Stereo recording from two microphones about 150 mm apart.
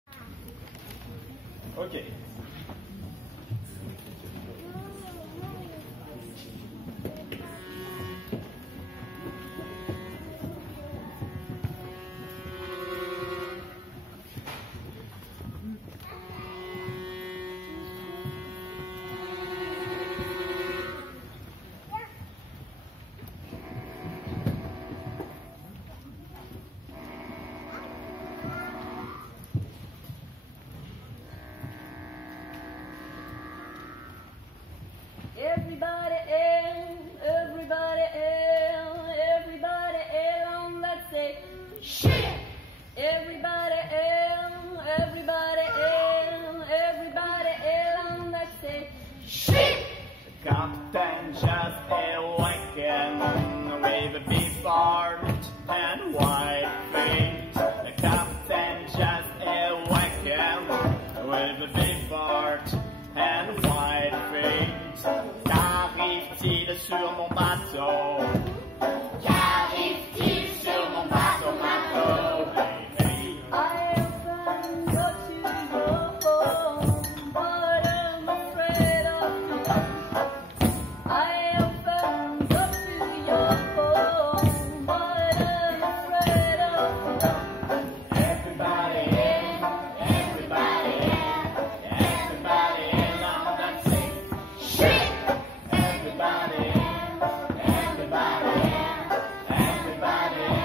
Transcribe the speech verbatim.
Ok. Everybody in, everybody in, everybody in, let's say shit! Everybody in, everybody in, everybody in, let's say shit! The captain just awakened with a big heart and white face. The captain just awakened with a big heart and white face. Qu'arrive-t-il sur mon bateau? Qu'arrive-t-il sur mon bateau, bateau? I often go to home, but I'm afraid of you. I often go to your home, but I'm afraid of you. Everybody in, everybody in, everybody in on that thing. Shit! Everybody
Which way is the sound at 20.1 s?
10° right (ahead or behind).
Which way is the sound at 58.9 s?
30° right (ahead or behind).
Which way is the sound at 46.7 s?
25° left (ahead or behind).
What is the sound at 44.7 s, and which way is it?
Female singing, 20° left (ahead or behind).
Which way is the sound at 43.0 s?
25° left (ahead or behind).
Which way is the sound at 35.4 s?
25° left (ahead or behind).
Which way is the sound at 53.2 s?
20° left (ahead or behind).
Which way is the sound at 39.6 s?
20° left (ahead or behind).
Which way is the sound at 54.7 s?
25° right (ahead or behind).